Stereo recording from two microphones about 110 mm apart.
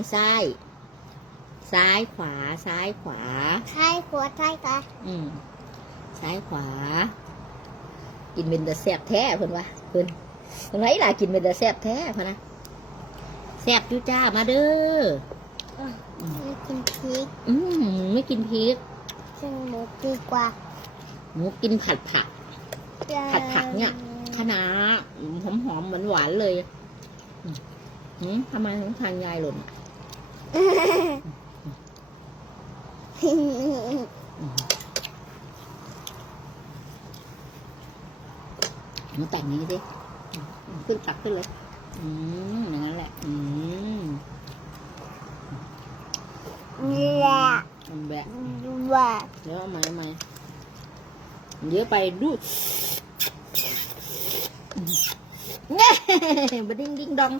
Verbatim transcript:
ซ้ายซ้ายขวาซ้ายขวาซ้ายขวาซ้ายขวาอืมซ้ายขวากินเป็นแต่แซ่บแท้เพิ่นวะเพิ่นเพิ่นไหนล่ะกินเป็นแต่แซ่บแท้พะนะแซ่บจุจ้ามาเด้อไม่กินพริกอืมไม่กินพริกกินหมูดีกว่าหมูกินผัดผักผัดผักเนี่ยคะน้าหอมหอมหวานหวานเลยอืมทำไมถึงทานยายหล่นมันแต่งนี้สิขึ้นตักขึ้นเลยอืมอย่างนั้นแหละอืมแหละแหละแหละเดี๋ยวเอาใหม่เอาใหม่เยอะไปดูเนี่ยบดิ้งดิ้งดอง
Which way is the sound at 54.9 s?
45° left (ahead or behind).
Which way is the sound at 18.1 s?
45° left (ahead or behind).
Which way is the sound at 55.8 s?
40° left (ahead or behind).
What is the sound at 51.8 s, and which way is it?
Speech, 50° left (ahead or behind).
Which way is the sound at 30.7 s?
90° right.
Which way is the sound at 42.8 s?
65° left (ahead or behind).